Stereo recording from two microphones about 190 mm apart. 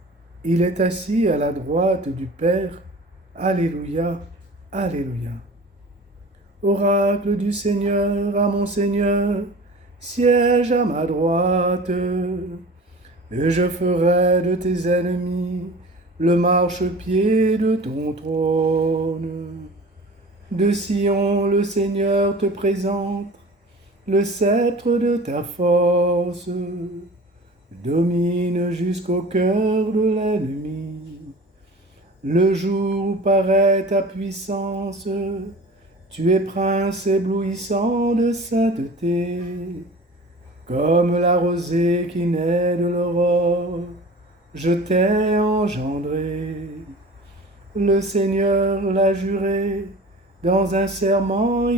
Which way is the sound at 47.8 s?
35° right (ahead or behind).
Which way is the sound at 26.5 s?
45° right (ahead or behind).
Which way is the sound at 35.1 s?
45° right (ahead or behind).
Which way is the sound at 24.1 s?
35° right (ahead or behind).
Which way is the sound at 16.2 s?
40° right (ahead or behind).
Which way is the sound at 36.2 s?
40° right (ahead or behind).